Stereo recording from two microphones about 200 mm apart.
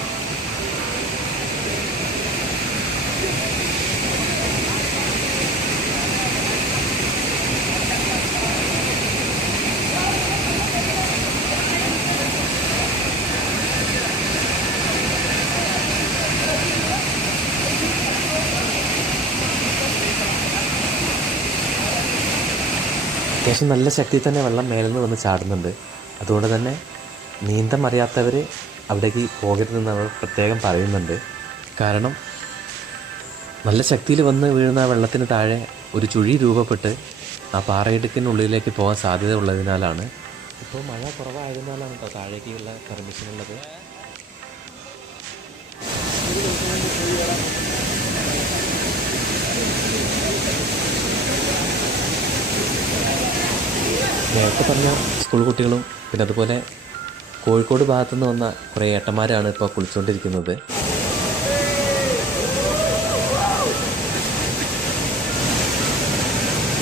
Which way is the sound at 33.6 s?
25° right (ahead or behind).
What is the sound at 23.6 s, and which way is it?
Speech, 20° right (ahead or behind).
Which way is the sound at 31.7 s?
30° right (ahead or behind).